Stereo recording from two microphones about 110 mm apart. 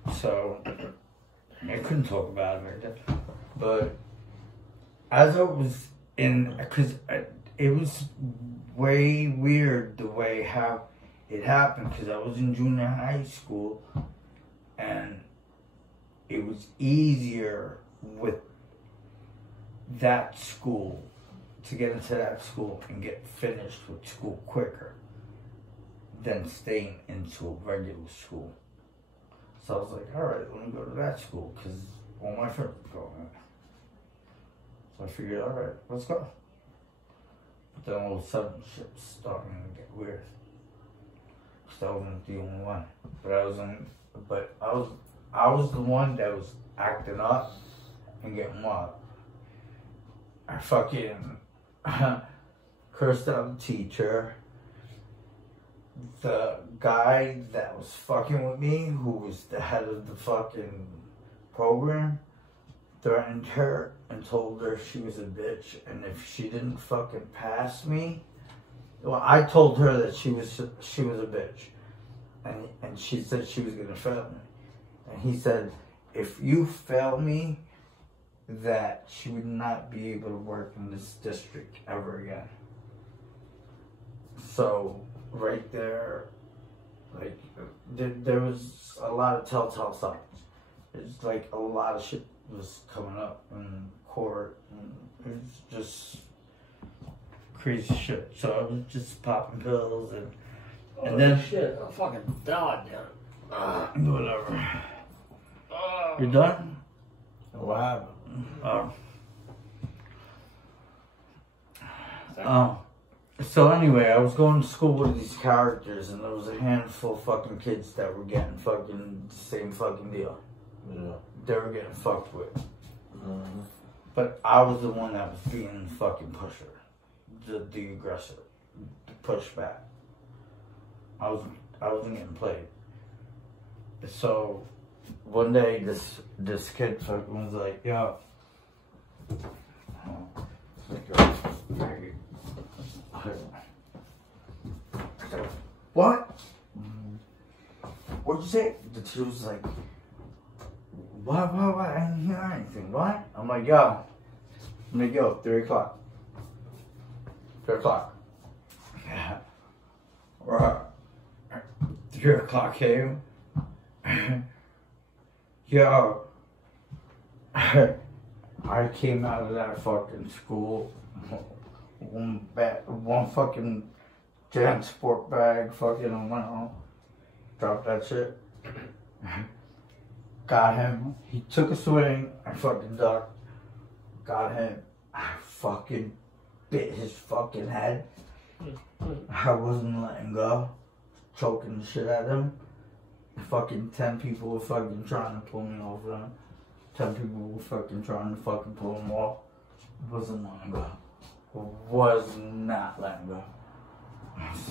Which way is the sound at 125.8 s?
90° right.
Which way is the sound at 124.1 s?
75° right (ahead or behind).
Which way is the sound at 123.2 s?
55° left (ahead or behind).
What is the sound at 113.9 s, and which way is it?
Speech, 90° right.